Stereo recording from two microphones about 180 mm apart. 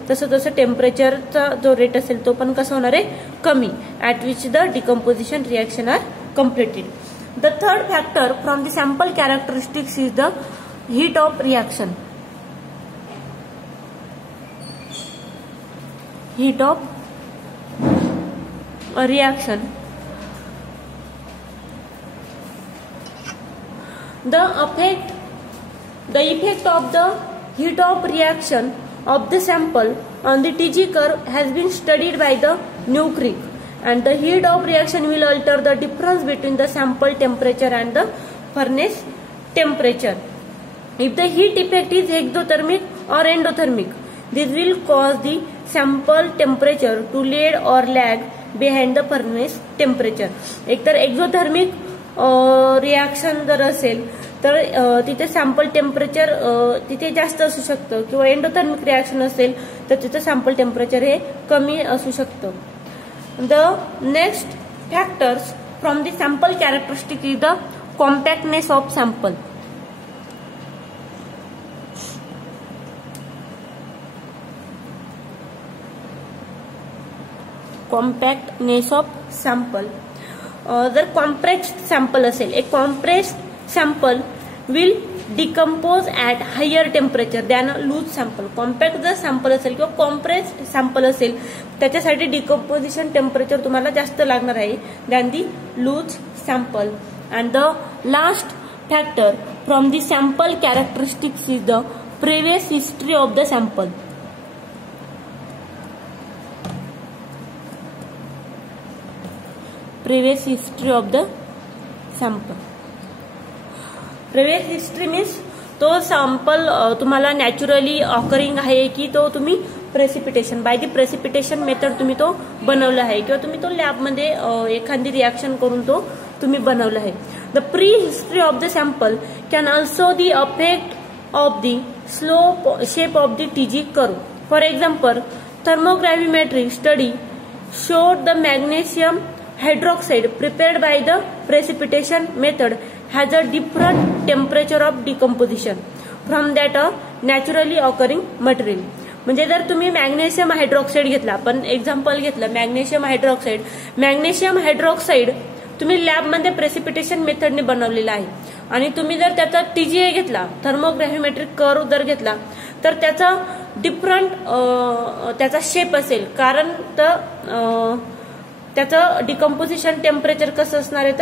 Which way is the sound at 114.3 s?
20° right (ahead or behind).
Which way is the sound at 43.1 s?
10° left (ahead or behind).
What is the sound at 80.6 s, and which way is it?
A woman's voice, centre (ahead or behind).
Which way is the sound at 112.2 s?
30° right (ahead or behind).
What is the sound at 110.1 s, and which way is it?
A woman's voice, 30° right (ahead or behind).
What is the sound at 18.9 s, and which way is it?
A woman's voice, 10° right (ahead or behind).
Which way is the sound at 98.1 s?
25° right (ahead or behind).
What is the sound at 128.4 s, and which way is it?
A woman's voice, 15° left (ahead or behind).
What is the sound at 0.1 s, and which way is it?
A woman's voice, centre (ahead or behind).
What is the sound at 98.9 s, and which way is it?
A woman's voice, 35° right (ahead or behind).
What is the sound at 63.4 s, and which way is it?
A woman's voice, 5° left (ahead or behind).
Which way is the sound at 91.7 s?
5° left (ahead or behind).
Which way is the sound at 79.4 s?
15° right (ahead or behind).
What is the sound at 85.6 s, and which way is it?
A woman's voice, 5° left (ahead or behind).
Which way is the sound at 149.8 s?
10° left (ahead or behind).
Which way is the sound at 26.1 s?
25° left (ahead or behind).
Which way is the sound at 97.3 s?
10° right (ahead or behind).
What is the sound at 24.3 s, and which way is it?
A woman's voice, 20° left (ahead or behind).